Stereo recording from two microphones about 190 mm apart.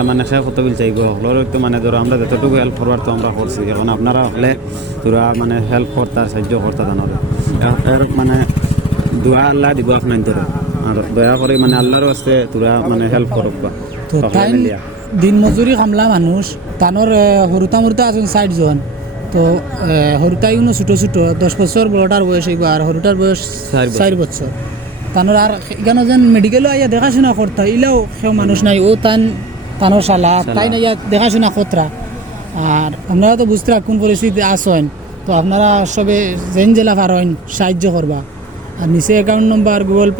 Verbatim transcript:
মানে সে কত বিল চাইব হলেও তো মানে ধরো আমরা যতটুকু হেল্প করবার তো আমরা করছি এখন আপনারা হলে তোরা মানে হেল্প করতার সাহায্য করতে জানাবে এর মানে দোয়া আল্লাহ দিব আপনার ধরো আর দয়া করে মানে আল্লাহর আসতে তোরা মানে হেল্প করব তো দিন মজুরি কামলা মানুষ তানোর হরুতা মরুতা আছেন ষাট জন তো হরুতাইও ছোটো ছোটো দশ বছর বড়টার বয়স হইব আর হরুটার বয়স চার বছর তানোর আর এখানে যেন মেডিকেলও আইয়া দেখাশোনা করতে ইলাও সেও মানুষ নাই ও তান তানোর শালা তাই না ইয়া দেখাশোনা করতরা আর আপনারা তো বুঝতে কোন পরিস্থিতি আসেন তো আপনারা সবে জেন জেলা পারেন সাহায্য করবা আর নিচে অ্যাকাউন্ট নম্বর গুগল পে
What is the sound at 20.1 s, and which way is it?
Speech, 50° right (ahead or behind).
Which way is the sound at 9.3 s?
70° right (ahead or behind).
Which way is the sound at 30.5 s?
25° right (ahead or behind).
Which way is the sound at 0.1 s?
65° right (ahead or behind).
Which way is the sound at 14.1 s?
55° right (ahead or behind).